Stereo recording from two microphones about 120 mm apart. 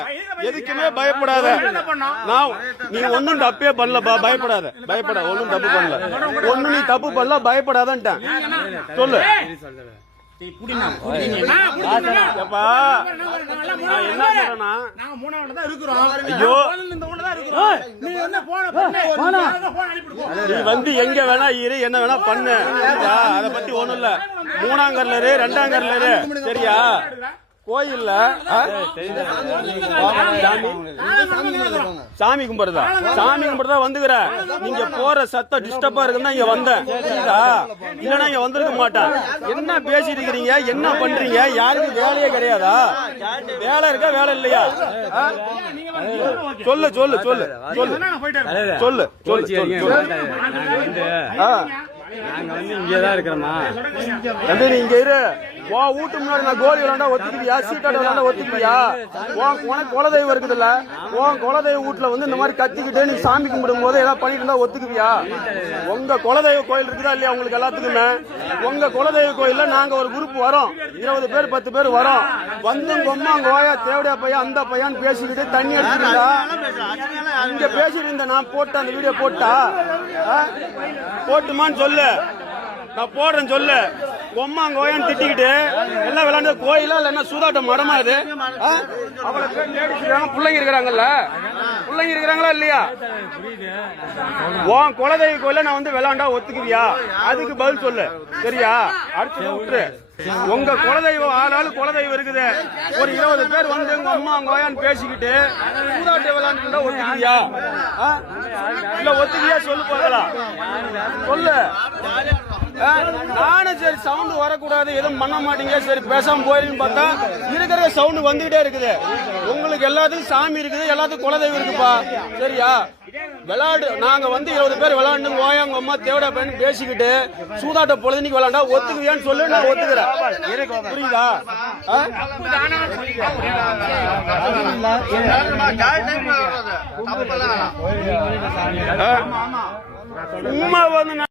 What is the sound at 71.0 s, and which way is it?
A man's voice, 25° right (ahead or behind).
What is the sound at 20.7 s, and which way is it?
A man's voice, 45° right (ahead or behind).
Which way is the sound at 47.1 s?
20° right (ahead or behind).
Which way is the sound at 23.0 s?
70° right (ahead or behind).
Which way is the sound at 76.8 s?
Centre (ahead or behind).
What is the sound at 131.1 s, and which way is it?
A man's voice, 45° right (ahead or behind).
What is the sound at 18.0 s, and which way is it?
Speech, 30° right (ahead or behind).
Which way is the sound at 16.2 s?
90° right.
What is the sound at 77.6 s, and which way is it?
A man's voice, 30° right (ahead or behind).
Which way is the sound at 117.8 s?
60° right (ahead or behind).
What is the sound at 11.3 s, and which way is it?
Speech, 55° right (ahead or behind).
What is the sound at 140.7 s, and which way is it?
Speech, 15° right (ahead or behind).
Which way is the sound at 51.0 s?
20° right (ahead or behind).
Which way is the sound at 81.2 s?
30° right (ahead or behind).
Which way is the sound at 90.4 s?
5° left (ahead or behind).